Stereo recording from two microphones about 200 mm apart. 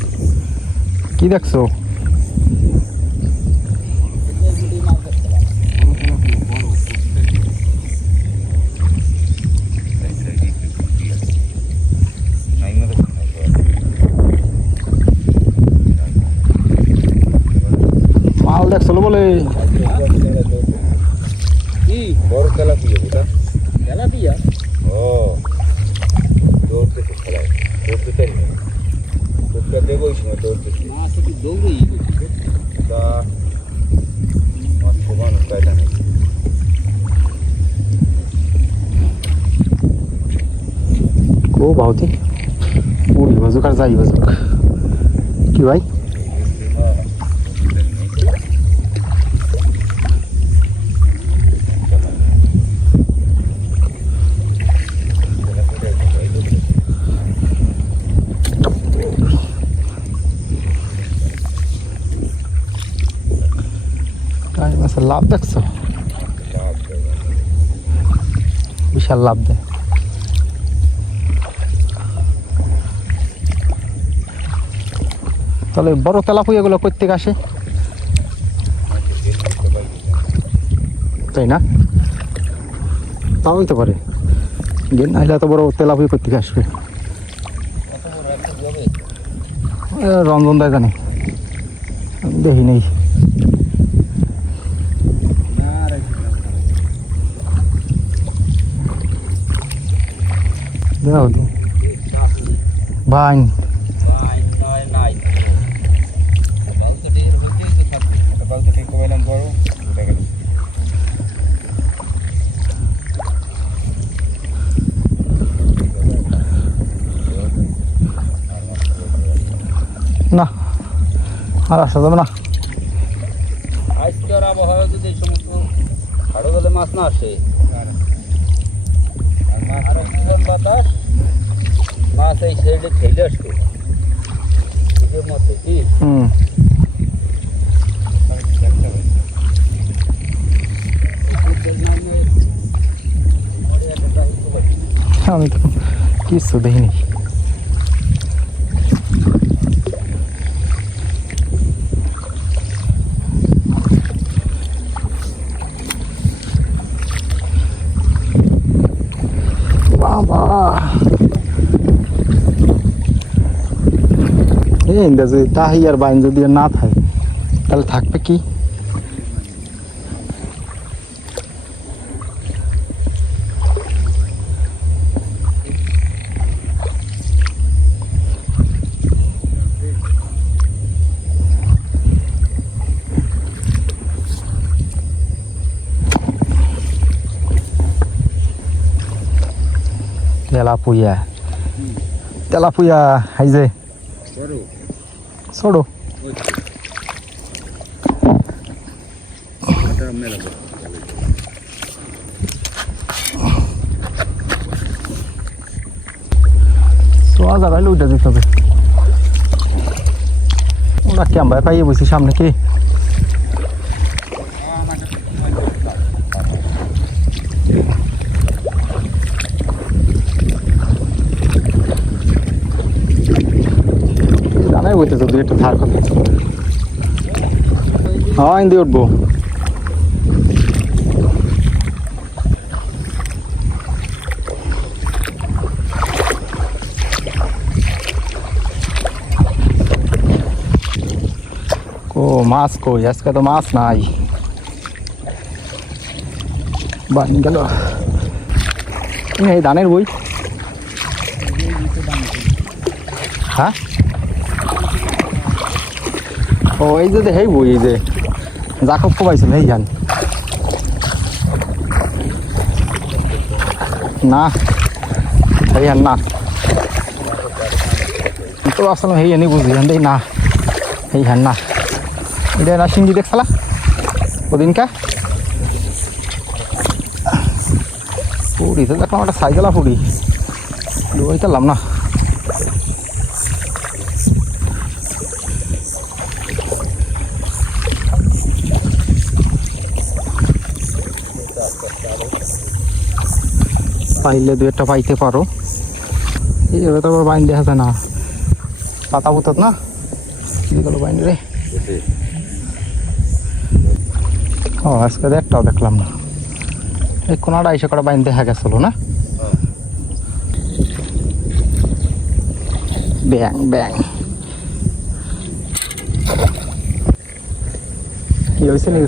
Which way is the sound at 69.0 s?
5° right (ahead or behind).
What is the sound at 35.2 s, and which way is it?
Wild animals, 45° right (ahead or behind).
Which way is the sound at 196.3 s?
5° left (ahead or behind).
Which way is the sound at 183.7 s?
Centre (ahead or behind).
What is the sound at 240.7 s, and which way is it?
Boat, 40° left (ahead or behind).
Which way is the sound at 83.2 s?
10° right (ahead or behind).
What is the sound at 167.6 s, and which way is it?
Speech, 5° right (ahead or behind).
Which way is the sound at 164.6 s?
Centre (ahead or behind).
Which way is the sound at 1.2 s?
5° right (ahead or behind).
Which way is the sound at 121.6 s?
10° right (ahead or behind).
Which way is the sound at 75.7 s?
10° right (ahead or behind).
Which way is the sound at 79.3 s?
5° right (ahead or behind).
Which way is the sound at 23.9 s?
20° left (ahead or behind).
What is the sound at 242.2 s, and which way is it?
Speech, 5° right (ahead or behind).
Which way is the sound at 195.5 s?
15° right (ahead or behind).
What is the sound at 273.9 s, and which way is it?
Boat, 5° right (ahead or behind).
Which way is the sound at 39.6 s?
Centre (ahead or behind).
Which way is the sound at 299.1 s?
15° right (ahead or behind).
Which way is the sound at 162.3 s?
Centre (ahead or behind).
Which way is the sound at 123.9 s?
35° left (ahead or behind).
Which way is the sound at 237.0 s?
5° left (ahead or behind).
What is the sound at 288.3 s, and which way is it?
Boat, 30° left (ahead or behind).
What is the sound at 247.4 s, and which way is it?
Speech, 10° right (ahead or behind).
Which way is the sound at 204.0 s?
20° right (ahead or behind).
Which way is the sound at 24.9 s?
45° right (ahead or behind).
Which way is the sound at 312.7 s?
25° right (ahead or behind).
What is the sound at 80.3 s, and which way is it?
Boat, 50° left (ahead or behind).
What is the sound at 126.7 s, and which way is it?
Speech, 25° left (ahead or behind).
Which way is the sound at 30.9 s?
30° left (ahead or behind).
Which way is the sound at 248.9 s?
10° left (ahead or behind).